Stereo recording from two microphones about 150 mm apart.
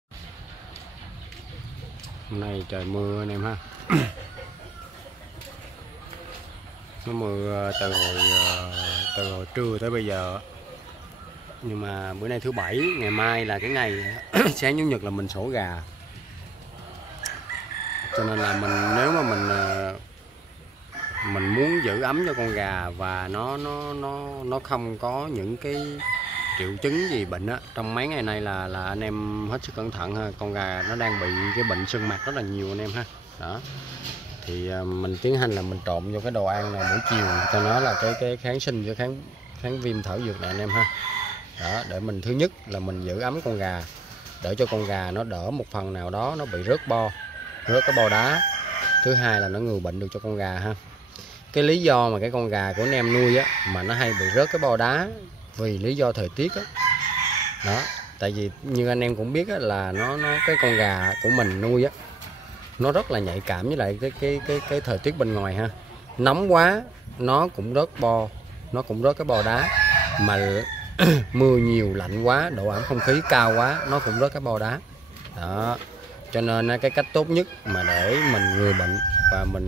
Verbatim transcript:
Hôm nay trời mưa anh em ha. Nó mưa từ hồi từ hồi trưa tới bây giờ. Nhưng mà bữa nay thứ bảy, ngày mai là cái ngày sáng chủ nhật là mình sổ gà. Cho nên là mình nếu mà mình mình muốn giữ ấm cho con gà và nó nó nó nó không có những cái triệu chứng gì bệnh á, trong mấy ngày nay là là anh em hết sức cẩn thận ha. Con gà nó đang bị cái bệnh sưng mặt rất là nhiều anh em ha. Đó. Thì mình tiến hành là mình trộn vô cái đồ ăn này buổi chiều cho nó là cái cái kháng sinh cho kháng kháng viêm thảo dược này anh em ha. Đó, để mình thứ nhất là mình giữ ấm con gà, để cho con gà nó đỡ một phần nào đó nó bị rớt bo, rớt cái bo đá. Thứ hai là nó ngừa bệnh được cho con gà ha. Cái lý do mà cái con gà của anh em nuôi á mà nó hay bị rớt cái bo đá vì lý do thời tiết á. Đó, tại vì như anh em cũng biết á, là nó nó cái con gà của mình nuôi á nó rất là nhạy cảm với lại cái cái cái cái thời tiết bên ngoài ha. Nóng quá nó cũng rớt bo, nó cũng rớt cái bo đá, mà mưa nhiều lạnh quá, độ ẩm không khí cao quá nó cũng rớt cái bo đá. Đó, cho nên cái cách tốt nhất mà để mình ngừa bệnh và mình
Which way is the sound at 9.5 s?
5° right (ahead or behind).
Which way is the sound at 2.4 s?
Centre (ahead or behind).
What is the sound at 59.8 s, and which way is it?
Chicken, 5° right (ahead or behind).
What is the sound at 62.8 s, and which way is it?
Speech, 5° right (ahead or behind).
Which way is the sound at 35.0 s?
30° left (ahead or behind).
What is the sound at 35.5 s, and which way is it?
Speech, 10° left (ahead or behind).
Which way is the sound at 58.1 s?
5° left (ahead or behind).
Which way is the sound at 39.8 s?
5° right (ahead or behind).